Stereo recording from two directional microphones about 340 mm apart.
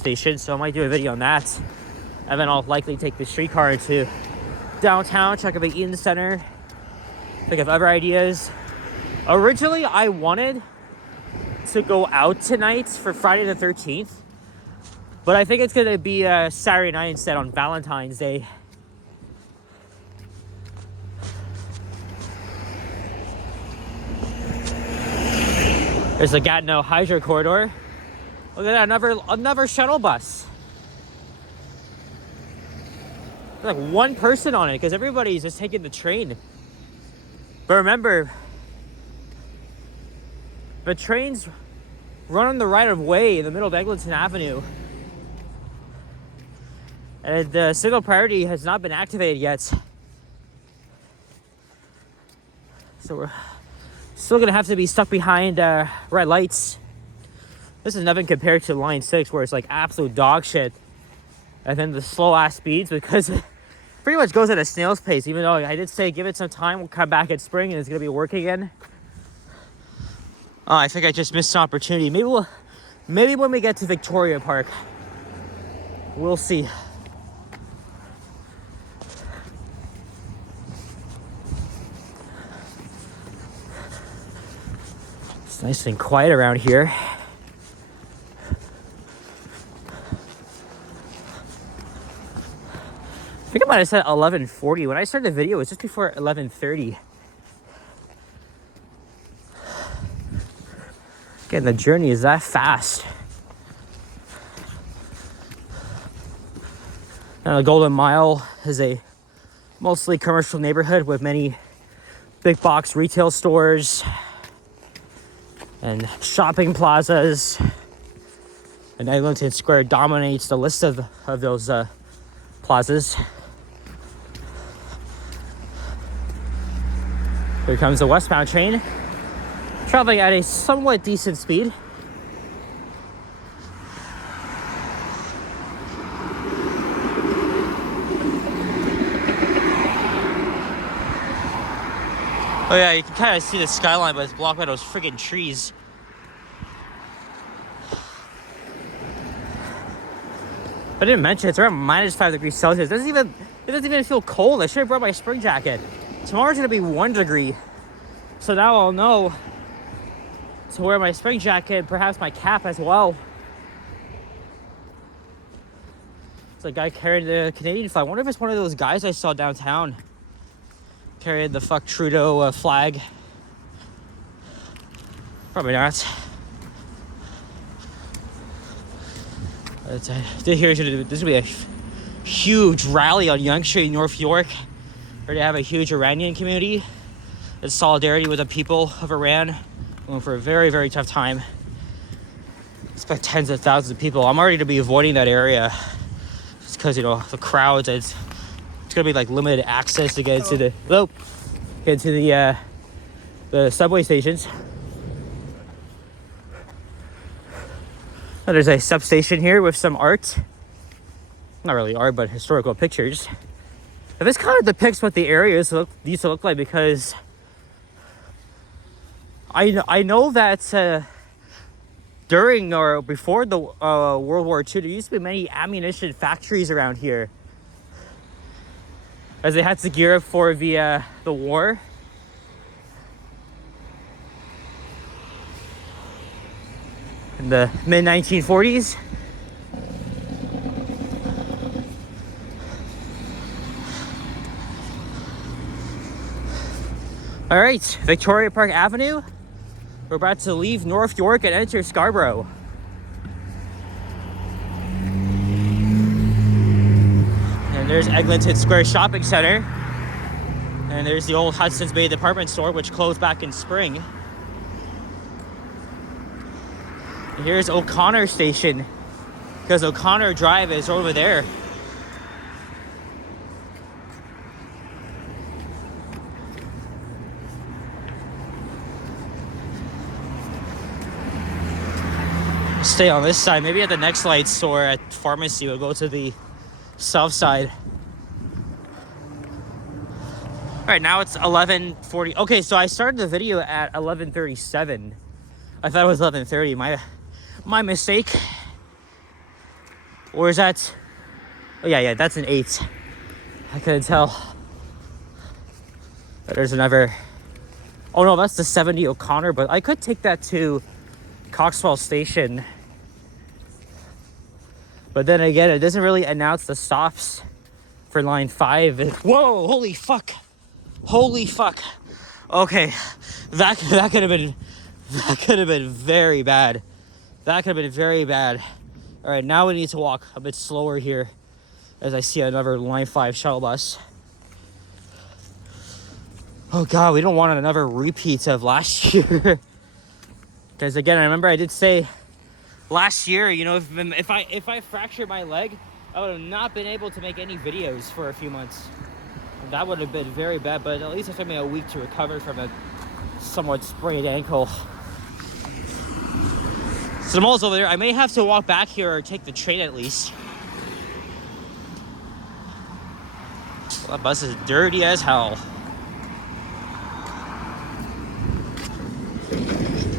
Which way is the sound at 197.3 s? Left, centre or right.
Centre.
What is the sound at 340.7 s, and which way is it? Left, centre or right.
Speech, centre.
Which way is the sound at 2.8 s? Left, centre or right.
Right.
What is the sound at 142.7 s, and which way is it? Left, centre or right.
Speech, centre.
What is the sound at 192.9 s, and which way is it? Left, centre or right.
Speech, centre.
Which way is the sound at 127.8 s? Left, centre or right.
Centre.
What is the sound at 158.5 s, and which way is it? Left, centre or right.
Speech, centre.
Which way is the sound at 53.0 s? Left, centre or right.
Centre.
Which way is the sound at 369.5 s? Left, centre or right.
Left.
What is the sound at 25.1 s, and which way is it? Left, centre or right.
Vehicle, centre.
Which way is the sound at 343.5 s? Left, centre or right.
Right.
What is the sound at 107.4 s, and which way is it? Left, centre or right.
Speech, centre.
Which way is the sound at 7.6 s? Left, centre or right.
Centre.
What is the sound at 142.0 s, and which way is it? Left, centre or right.
Vehicle, right.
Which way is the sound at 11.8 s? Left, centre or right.
Centre.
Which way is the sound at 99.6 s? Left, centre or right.
Centre.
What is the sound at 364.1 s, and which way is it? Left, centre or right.
Speech, centre.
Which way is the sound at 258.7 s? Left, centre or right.
Centre.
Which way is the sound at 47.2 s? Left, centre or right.
Centre.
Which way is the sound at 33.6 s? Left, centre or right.
Centre.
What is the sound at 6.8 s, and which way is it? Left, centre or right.
Vehicle, left.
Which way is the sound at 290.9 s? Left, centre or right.
Centre.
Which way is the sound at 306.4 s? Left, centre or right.
Centre.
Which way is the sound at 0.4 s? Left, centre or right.
Centre.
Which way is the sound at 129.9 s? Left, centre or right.
Centre.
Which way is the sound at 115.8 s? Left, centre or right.
Centre.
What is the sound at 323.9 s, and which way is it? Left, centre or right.
Speech, centre.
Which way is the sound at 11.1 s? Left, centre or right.
Left.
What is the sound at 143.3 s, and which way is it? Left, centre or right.
Speech, centre.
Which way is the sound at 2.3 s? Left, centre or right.
Centre.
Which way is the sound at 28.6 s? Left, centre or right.
Centre.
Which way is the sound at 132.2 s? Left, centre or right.
Left.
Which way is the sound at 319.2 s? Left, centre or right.
Right.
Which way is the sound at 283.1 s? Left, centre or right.
Centre.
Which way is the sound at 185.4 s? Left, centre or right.
Centre.